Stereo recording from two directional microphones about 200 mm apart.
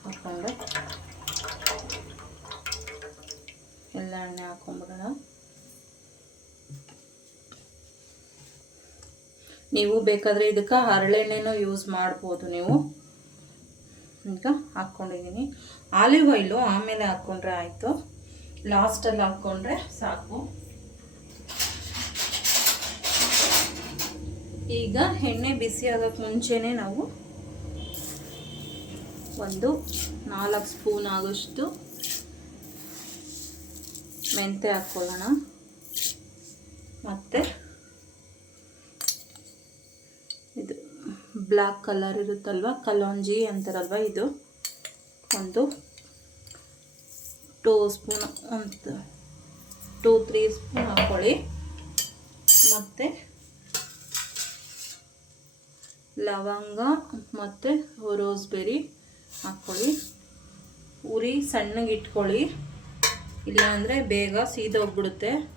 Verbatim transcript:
ಹಾಕ್ಕೊಂಡು ಎಲ್ಲ ಎಣ್ಣೆ ಹಾಕೊಂಡ್ಬಿಡೋಣ. ನೀವು ಬೇಕಾದರೆ ಇದಕ್ಕೆ ಹರಳೆಣ್ಣೆನೂ ಯೂಸ್ ಮಾಡ್ಬೋದು. ನೀವು ಈಗ ಹಾಕ್ಕೊಂಡಿದ್ದೀನಿ. ಆಲಿವ್ ಆಯಿಲು ಆಮೇಲೆ ಹಾಕ್ಕೊಂಡ್ರೆ ಆಯಿತು, ಲಾಸ್ಟಲ್ಲಿ ಹಾಕ್ಕೊಂಡ್ರೆ ಸಾಕು. ಈಗ ಎಣ್ಣೆ ಬಿಸಿ ಆಗೋಕ್ಕೆ ಮುಂಚೆನೇ ನಾವು ಒಂದು ನಾಲ್ಕು ಸ್ಪೂನ್ ಆಗೋಷ್ಟು ಮೆಂತೆ ಹಾಕ್ಕೊಳ್ಳೋಣ. ಮತ್ತು ಇದು ಬ್ಲ್ಯಾಕ್ ಕಲರ್ ಇರುತ್ತಲ್ವ, ಕಲೋಂಜಿ ಅಂತಾರಲ್ವ, ಇದು ಒಂದು ಟೂ ಸ್ಪೂನ್ ಅಂತ ಟೂ ತ್ರೀ ಸ್ಪೂನ್ ಹಾಕ್ಕೊಳ್ಳಿ. ಮತ್ತು ಲವಂಗ ಮತ್ತು ರೋಸ್ಬೆರಿ ಹಾಕ್ಕೊಳ್ಳಿ. ಉರಿ ಸಣ್ಣಗೆ ಇಟ್ಕೊಳ್ಳಿ, ಇಲ್ಲಾಂದರೆ ಬೇಗ ಸೀದೋಗ್ಬಿಡುತ್ತೆ.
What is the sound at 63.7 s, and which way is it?
Speech, 40° right (ahead or behind).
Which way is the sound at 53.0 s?
35° right (ahead or behind).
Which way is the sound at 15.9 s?
40° right (ahead or behind).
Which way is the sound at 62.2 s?
30° right (ahead or behind).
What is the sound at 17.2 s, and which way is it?
A woman's voice, 10° right (ahead or behind).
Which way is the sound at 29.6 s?
15° right (ahead or behind).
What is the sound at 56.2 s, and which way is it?
Speech, 10° right (ahead or behind).